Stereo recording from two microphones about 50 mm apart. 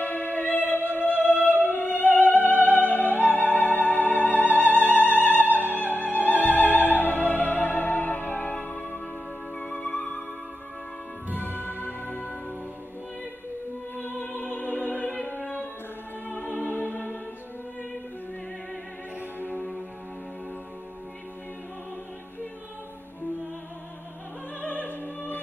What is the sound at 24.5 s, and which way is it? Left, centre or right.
Music, left.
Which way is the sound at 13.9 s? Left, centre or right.
Left.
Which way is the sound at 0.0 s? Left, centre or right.
Left.